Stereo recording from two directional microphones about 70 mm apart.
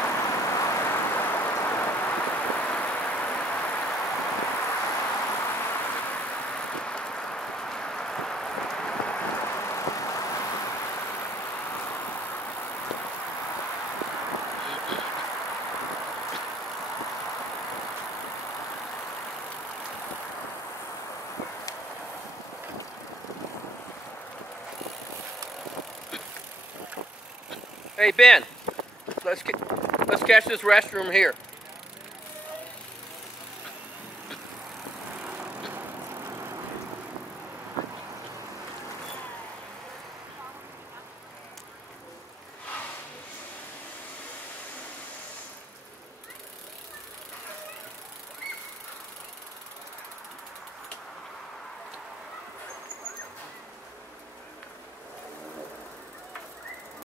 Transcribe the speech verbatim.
Hey Ben, let's let's catch this restroom here.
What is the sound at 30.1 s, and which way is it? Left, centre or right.
Speech, centre.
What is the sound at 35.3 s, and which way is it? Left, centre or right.
Vehicle, right.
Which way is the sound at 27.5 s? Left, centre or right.
Centre.